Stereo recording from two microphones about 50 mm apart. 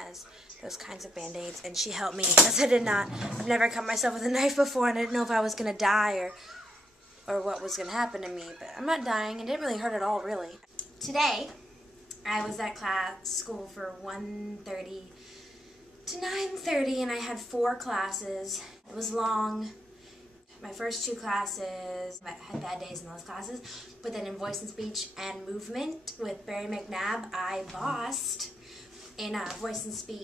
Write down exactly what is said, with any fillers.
has those kinds of band-aids, and she helped me because I did not, I've never cut myself with a knife before, and I didn't know if I was going to die or, or what was going to happen to me, but I'm not dying. It didn't really hurt at all, really. Today, I was at class, school for one thirty to nine thirty, and I had four classes. It was long. My first two classes, I had bad days in those classes, but then in voice and speech and movement with Barry McNabb, I bossed in uh, voice and speech.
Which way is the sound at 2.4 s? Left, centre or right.
Centre.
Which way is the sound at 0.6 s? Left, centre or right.
Centre.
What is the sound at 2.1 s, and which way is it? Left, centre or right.
Speech, right.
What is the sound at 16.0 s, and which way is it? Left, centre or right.
A woman's voice, centre.